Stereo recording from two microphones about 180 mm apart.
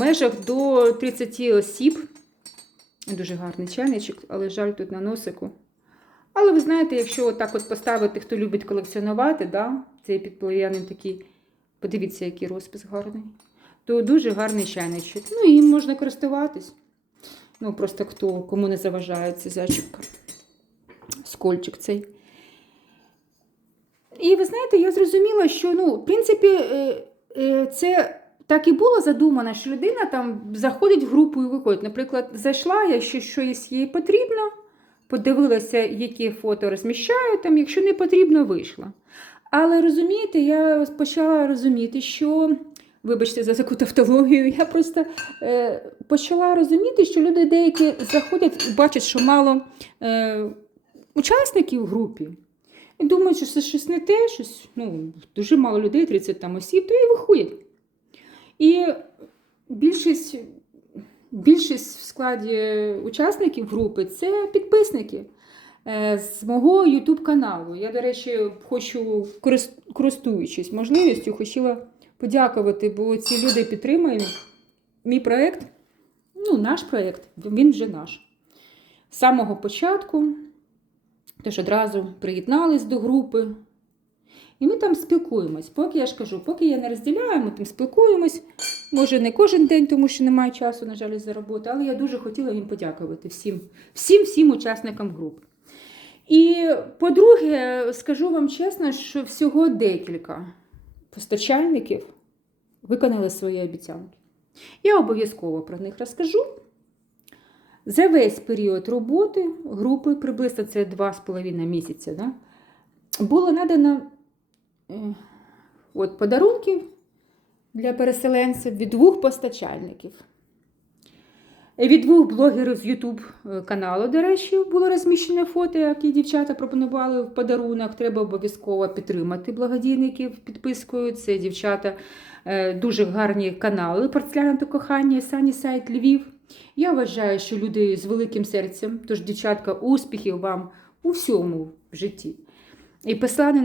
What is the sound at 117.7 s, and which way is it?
A woman's voice, 45° left (ahead or behind).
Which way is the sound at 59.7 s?
15° right (ahead or behind).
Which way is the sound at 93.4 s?
60° right (ahead or behind).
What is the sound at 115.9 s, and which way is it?
A woman's voice, 15° left (ahead or behind).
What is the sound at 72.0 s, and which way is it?
Speech, 50° right (ahead or behind).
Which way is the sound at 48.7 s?
50° right (ahead or behind).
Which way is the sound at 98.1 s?
15° left (ahead or behind).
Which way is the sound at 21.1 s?
30° right (ahead or behind).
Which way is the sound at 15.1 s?
20° right (ahead or behind).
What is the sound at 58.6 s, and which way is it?
A woman's voice, 35° right (ahead or behind).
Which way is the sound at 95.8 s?
25° right (ahead or behind).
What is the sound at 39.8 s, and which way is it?
Speech, 25° right (ahead or behind).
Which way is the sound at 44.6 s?
35° right (ahead or behind).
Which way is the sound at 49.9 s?
30° right (ahead or behind).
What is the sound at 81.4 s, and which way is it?
Speech, 30° right (ahead or behind).